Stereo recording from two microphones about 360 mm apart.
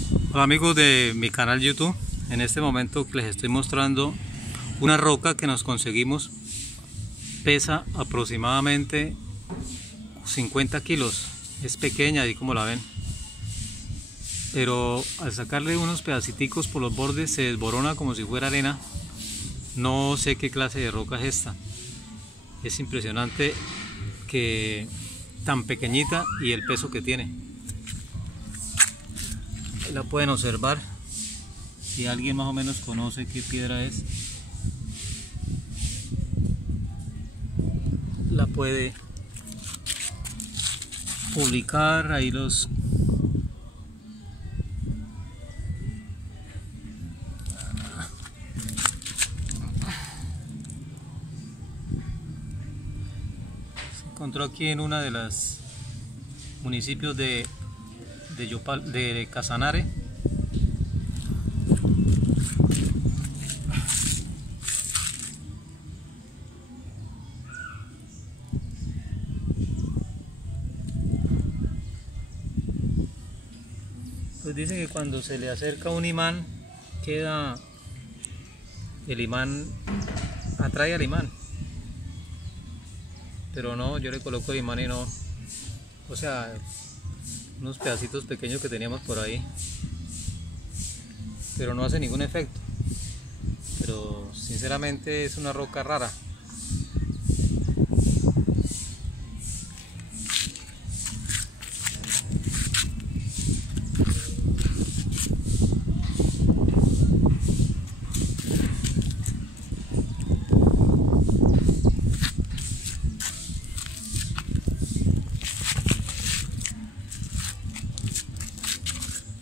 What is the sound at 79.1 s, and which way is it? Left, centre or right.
Speech, centre.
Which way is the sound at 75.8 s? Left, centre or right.
Centre.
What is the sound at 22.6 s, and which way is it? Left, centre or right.
Speech, centre.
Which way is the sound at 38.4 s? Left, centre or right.
Centre.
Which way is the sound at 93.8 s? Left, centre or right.
Left.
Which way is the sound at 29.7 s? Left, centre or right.
Centre.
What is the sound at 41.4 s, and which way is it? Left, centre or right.
Speech, centre.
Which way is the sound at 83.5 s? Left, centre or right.
Centre.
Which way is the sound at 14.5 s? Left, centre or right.
Centre.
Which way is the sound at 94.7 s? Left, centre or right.
Centre.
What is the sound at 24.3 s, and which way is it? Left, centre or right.
Speech, centre.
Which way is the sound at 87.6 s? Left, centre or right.
Centre.